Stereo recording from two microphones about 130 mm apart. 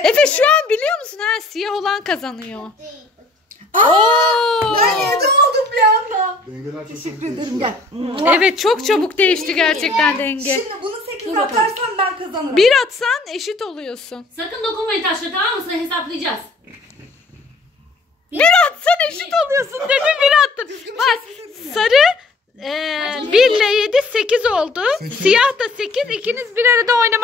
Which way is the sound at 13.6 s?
5° left (ahead or behind).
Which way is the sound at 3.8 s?
5° left (ahead or behind).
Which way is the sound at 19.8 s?
10° right (ahead or behind).